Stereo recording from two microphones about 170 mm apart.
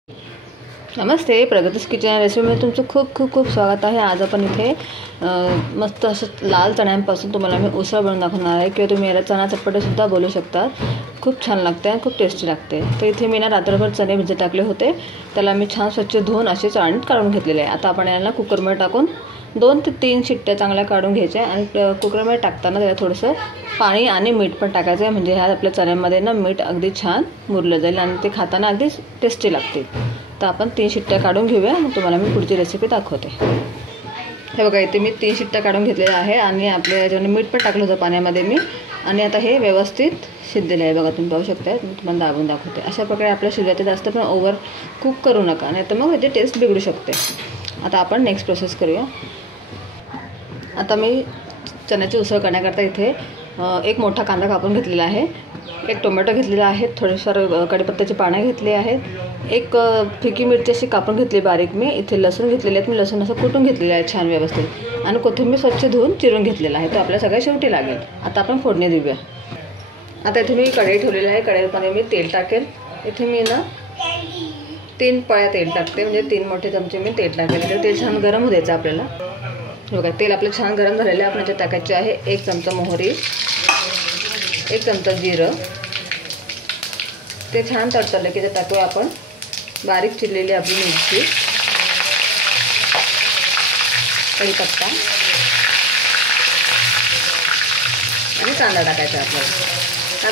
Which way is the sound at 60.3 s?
20° right (ahead or behind).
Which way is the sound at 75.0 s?
55° right (ahead or behind).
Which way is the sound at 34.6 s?
50° right (ahead or behind).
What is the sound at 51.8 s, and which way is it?
A woman's voice, 45° right (ahead or behind).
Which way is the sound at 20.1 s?
35° right (ahead or behind).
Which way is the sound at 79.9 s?
35° right (ahead or behind).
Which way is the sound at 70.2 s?
55° right (ahead or behind).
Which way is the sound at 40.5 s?
50° right (ahead or behind).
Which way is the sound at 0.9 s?
35° right (ahead or behind).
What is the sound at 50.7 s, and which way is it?
A woman's voice, 10° right (ahead or behind).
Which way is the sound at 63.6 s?
40° right (ahead or behind).